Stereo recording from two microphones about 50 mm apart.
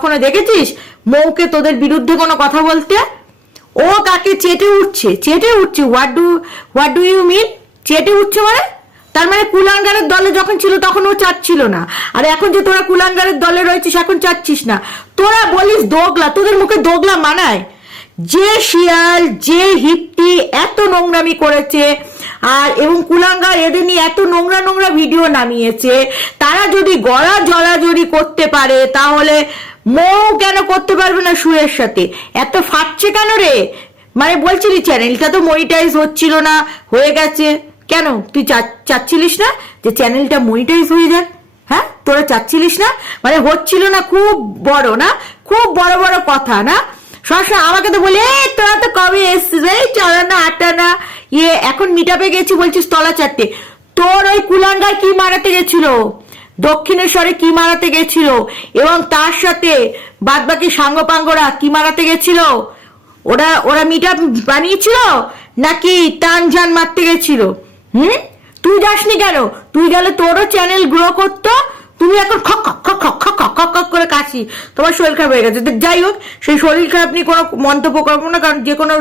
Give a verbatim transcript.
কখনো দেখেছিস মৌকে তোদের বিরুদ্ধে কোনো কথা বলতে? ও কাকে চেটে উঠছে, চেটে উঠছে। What do what do you mean? চেটে উঠছে মানে? তার মানে কুলাঙ্গারের দলে যখন ছিল তখন ও চাচ্ছিল না, আর এখন যে তোরা কুলাঙ্গারের দলে রয়েছিস এখন চাচ্ছিস না। তোরা বলিস দোগলা, তোদের মুখে দোগলা মানায়? যে শিয়াল, যে হিপটি এত নোংরামি করেছে আর এবং কুলাঙ্গার এদের নিয়ে এত নোংরা নোংরা ভিডিও নামিয়েছে, তারা যদি গলা জড়াজড়ি করতে পারে তাহলে মৌ কেন করতে পারবে না সুরের সাথে? এত ফাটছে কেন রে? মানে বলছিলি চ্যানেলটা তো মনিটাইজ হচ্ছিল না, হয়ে গেছে কেন? তুই চাচ্ছিলিস না যে চ্যানেলটা মনিটাইজ হয়ে যাক? হ্যাঁ, তোরা চাচ্ছিলিস না? মানে হচ্ছিল না, খুব বড় না, খুব বড় বড় কথা না, সবসময় আমাকে তো বলে তোরা তো কবে এসছিস, এই চলা না আটা না, ইয়ে এখন মিটাপে গেছি বলছিস তলা চারটে। তোর ওই কুলাঙ্গার কি মারাতে গেছিল, দক্ষিণেশ্বরে কি মারাতে গেছিল, এবং তার সাথে বাদ বাকি সাঙ্গপাঙ্গরা কি মারাতে গেছিল? ওরা ওরা মিটাপ বানিয়েছিল নাকি টানজান মারতে গেছিল? হুম, তুই যাসনি কেন? তুই গেলে তোরও চ্যানেল গ্রো করতো। তুমি এখন খক খক খক খক খক খক খক করে কাশি, তোমার শরীর খারাপ হয়ে গেছে। যাই হোক, সেই শরীর খারাপ নিয়ে কোনো মন্তব্য করবো না, কারণ যে কোনো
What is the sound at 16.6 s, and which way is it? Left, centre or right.
Speech, centre.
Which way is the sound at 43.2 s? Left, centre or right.
Centre.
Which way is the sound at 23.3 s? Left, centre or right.
Left.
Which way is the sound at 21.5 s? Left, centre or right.
Left.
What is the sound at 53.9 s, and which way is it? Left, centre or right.
Speech, left.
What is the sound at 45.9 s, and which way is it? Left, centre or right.
Speech, left.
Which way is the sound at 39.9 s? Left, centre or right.
Left.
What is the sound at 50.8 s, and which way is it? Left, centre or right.
Speech, left.